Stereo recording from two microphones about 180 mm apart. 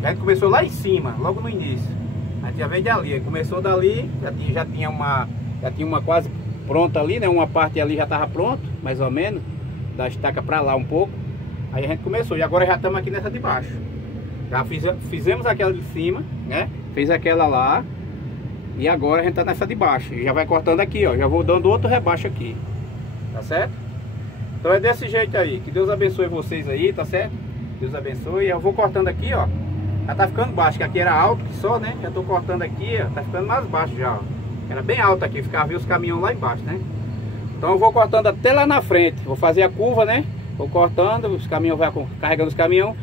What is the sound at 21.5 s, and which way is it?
Speech, 45° left (ahead or behind).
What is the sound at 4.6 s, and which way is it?
Speech, 15° left (ahead or behind).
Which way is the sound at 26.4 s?
55° left (ahead or behind).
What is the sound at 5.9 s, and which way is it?
Speech, 35° left (ahead or behind).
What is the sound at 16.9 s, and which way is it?
Speech, 70° left (ahead or behind).